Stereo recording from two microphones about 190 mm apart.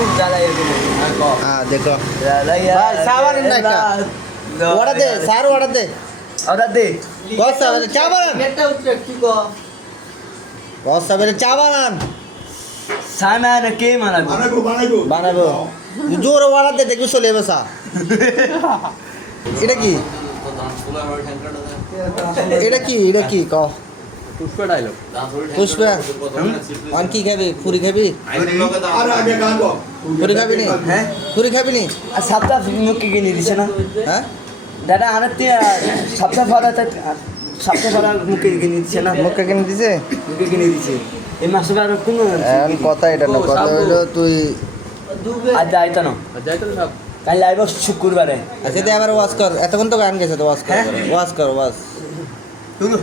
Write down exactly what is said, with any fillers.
देखो भाई सावन ना একটা অর্ডার দে স্যার অর্ডার দে অর্ডার দে বস সাবের চা বানান এটা উত্তর কি গো বস সাবের চা বানান সামান কে বানাবো বানাবো বানাবো বানাবো জোরে অর্ডার দে দেখো চলে বসা এটা কি এটা কি এটা কি ক পুষ্পা ডায়লগ পুষ্পা আর কি খাবি পুরি খাবি আর আগে গান গো পুরি খাবি নি হ্যাঁ পুরি খাবি নি আর সাতটা মুখ কি কিনে দিছে না হ্যাঁ দাদা আনতে সাতটা ফাড়াতে সাতটা ফাড়া মুখ কিনে দিছে না মুখ কিনে দিছে মুখ কিনে দিছে এই মাসে আর কোন কথা এটা না কথা হলো তুই আজ যাইতা না আজ যাইতা না সব কাল লাইভ শুক্রবারে আচ্ছা দে আবার ওয়াজ কর এতক্ষণ তো গান গেছে তো ওয়াজ কর ওয়াজ কর ওয়াজ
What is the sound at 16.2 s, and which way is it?
A man's voice, 35° left (ahead or behind).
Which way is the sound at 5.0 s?
25° left (ahead or behind).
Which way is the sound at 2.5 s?
10° right (ahead or behind).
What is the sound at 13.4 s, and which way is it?
A man's voice, 20° left (ahead or behind).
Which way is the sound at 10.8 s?
40° left (ahead or behind).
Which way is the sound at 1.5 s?
40° left (ahead or behind).